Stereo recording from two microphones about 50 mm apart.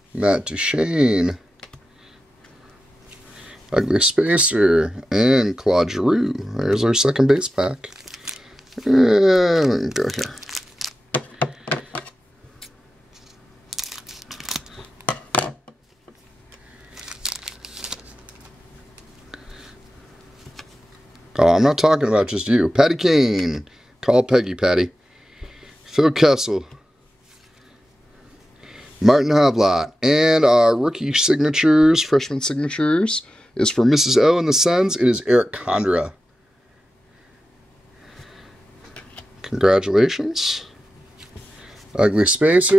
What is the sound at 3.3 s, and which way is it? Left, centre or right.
Speech, centre.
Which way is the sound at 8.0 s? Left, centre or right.
Centre.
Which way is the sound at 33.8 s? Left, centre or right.
Centre.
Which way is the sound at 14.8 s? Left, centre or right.
Left.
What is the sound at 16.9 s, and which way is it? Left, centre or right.
Crumpling, centre.